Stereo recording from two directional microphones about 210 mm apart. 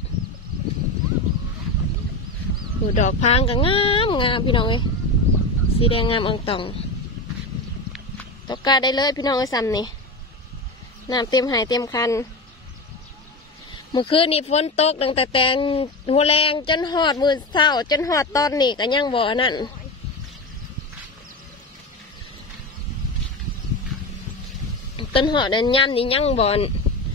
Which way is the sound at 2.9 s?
35° left (ahead or behind).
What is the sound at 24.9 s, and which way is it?
Speech, 25° left (ahead or behind).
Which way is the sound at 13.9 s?
25° left (ahead or behind).